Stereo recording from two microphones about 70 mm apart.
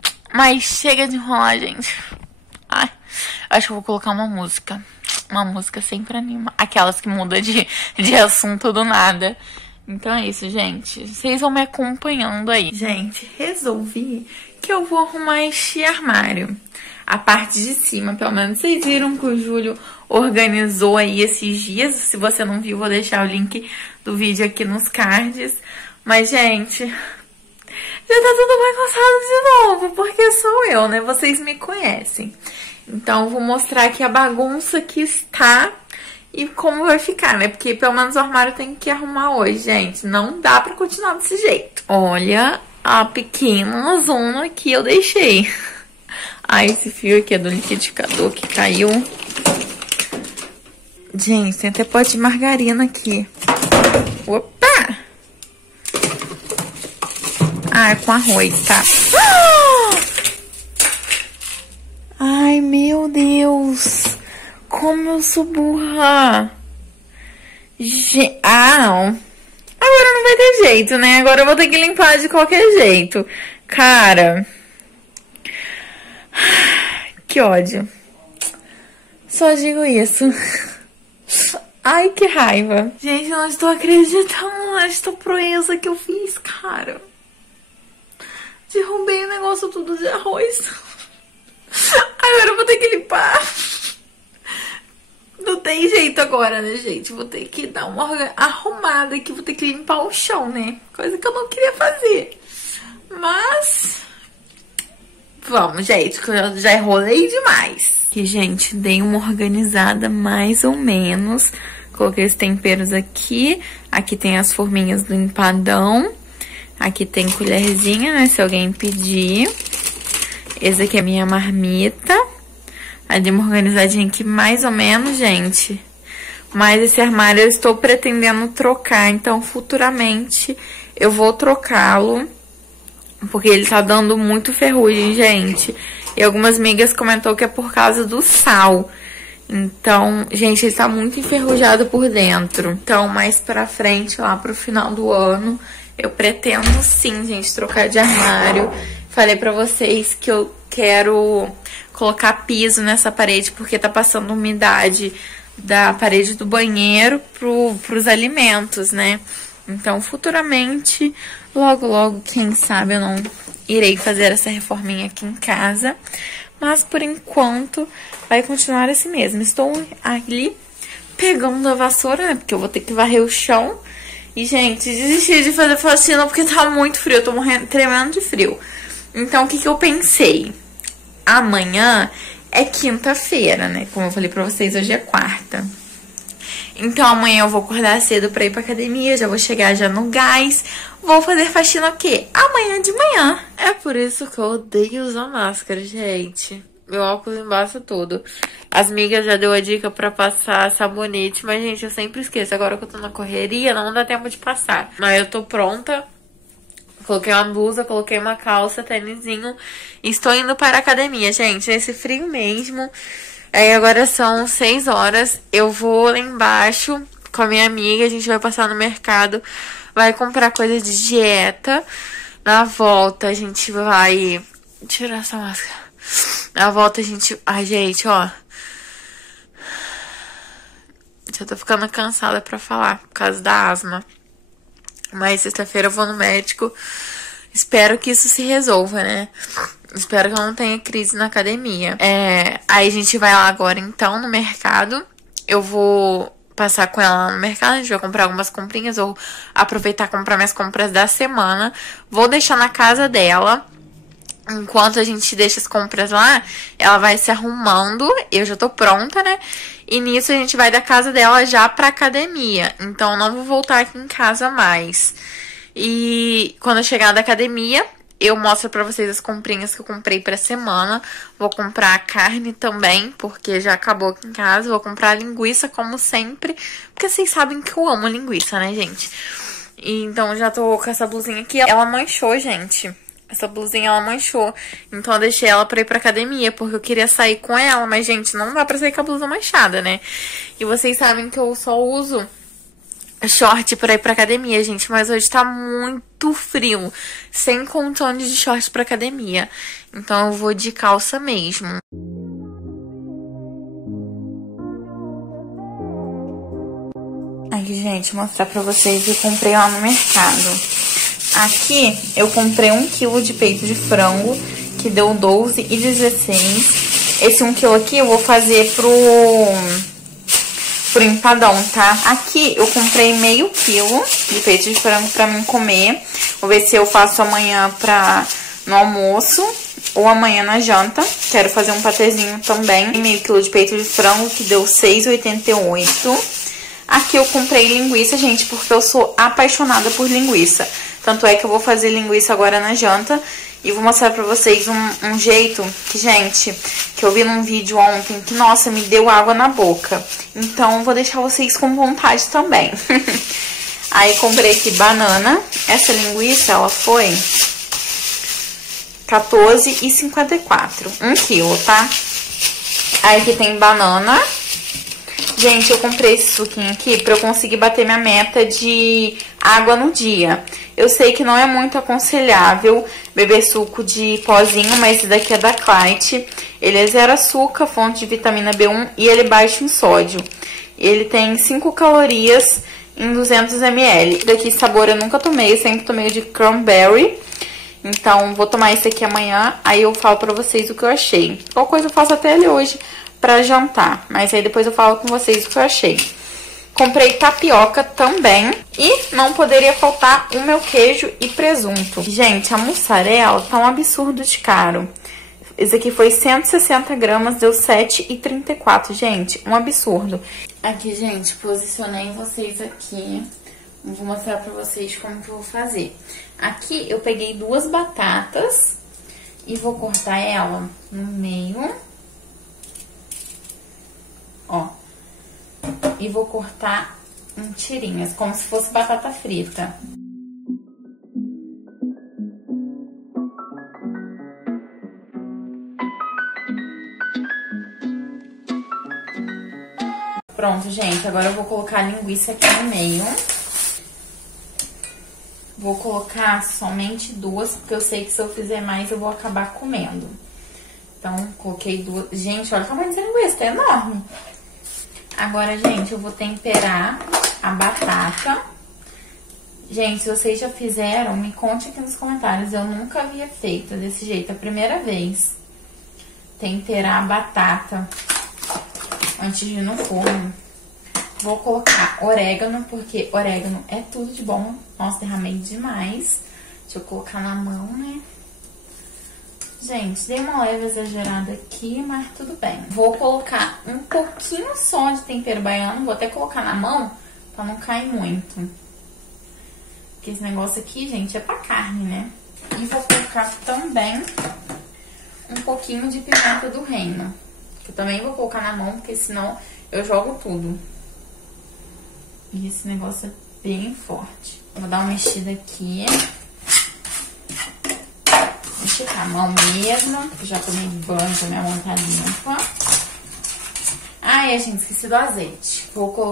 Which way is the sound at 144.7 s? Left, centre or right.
Right.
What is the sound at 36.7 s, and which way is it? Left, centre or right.
A woman's voice, right.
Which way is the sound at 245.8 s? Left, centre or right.
Right.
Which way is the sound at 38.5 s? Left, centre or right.
Right.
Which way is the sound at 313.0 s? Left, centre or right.
Right.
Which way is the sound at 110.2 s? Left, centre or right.
Right.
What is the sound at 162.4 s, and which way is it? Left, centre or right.
Speech, right.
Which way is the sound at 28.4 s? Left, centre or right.
Right.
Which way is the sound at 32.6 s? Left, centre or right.
Right.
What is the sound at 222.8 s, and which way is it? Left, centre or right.
Speech, right.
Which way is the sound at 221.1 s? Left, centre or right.
Right.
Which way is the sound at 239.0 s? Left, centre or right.
Right.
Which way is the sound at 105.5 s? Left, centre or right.
Right.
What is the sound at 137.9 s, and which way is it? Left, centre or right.
A woman's voice, right.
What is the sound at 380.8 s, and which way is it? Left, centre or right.
Speech, right.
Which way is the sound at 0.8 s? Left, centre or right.
Right.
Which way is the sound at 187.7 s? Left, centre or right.
Centre.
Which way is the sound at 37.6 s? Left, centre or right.
Right.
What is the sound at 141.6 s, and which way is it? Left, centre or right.
A woman's voice, right.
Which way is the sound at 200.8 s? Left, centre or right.
Right.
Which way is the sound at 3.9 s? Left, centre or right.
Right.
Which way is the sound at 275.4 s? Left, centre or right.
Right.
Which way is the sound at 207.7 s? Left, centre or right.
Left.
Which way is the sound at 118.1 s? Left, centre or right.
Centre.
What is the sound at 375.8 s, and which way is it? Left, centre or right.
Speech, right.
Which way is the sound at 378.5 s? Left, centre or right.
Right.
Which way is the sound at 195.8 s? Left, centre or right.
Right.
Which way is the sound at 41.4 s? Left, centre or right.
Right.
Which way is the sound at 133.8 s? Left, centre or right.
Right.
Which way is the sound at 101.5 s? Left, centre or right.
Right.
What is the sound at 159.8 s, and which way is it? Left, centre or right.
Speech, right.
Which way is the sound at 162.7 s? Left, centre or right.
Right.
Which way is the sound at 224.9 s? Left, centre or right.
Right.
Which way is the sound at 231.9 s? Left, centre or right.
Right.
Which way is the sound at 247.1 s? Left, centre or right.
Centre.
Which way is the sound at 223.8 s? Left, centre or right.
Right.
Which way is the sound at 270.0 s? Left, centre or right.
Right.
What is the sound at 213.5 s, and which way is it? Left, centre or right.
A woman's voice, right.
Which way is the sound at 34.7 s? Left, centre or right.
Right.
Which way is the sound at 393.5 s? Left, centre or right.
Right.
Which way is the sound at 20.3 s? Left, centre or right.
Centre.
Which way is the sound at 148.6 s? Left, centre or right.
Right.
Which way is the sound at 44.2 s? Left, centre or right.
Centre.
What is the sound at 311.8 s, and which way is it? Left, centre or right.
Sizzle, right.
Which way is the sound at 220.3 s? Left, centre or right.
Right.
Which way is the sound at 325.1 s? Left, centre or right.
Right.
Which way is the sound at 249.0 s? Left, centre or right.
Right.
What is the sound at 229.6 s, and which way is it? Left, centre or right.
Wheeze, right.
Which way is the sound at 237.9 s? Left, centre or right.
Right.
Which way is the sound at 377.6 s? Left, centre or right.
Right.